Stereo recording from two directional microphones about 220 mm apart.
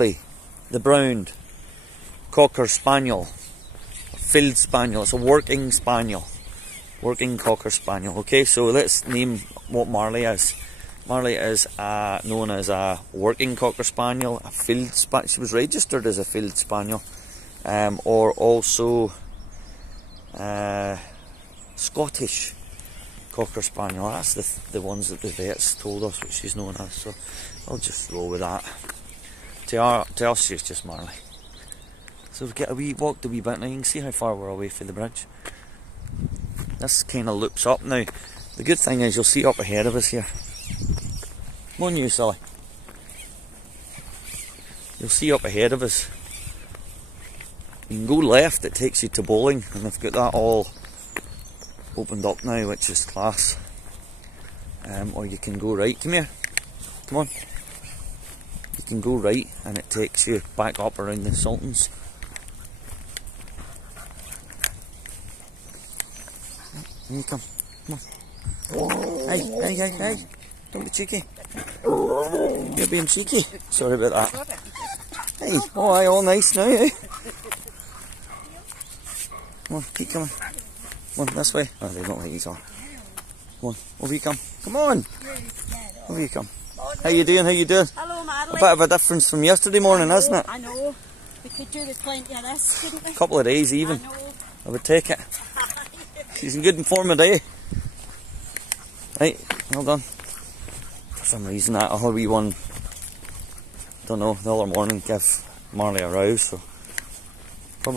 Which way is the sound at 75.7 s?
15° right (ahead or behind).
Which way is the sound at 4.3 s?
10° right (ahead or behind).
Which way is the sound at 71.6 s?
Centre (ahead or behind).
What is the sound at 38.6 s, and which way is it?
Speech, 15° right (ahead or behind).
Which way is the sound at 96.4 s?
10° right (ahead or behind).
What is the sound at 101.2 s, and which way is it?
Speech, 10° right (ahead or behind).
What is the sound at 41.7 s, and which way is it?
Speech, 20° right (ahead or behind).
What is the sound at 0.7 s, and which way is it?
Speech, 10° right (ahead or behind).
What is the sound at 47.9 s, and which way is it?
Speech, 10° right (ahead or behind).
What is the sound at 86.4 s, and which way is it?
Speech, 15° right (ahead or behind).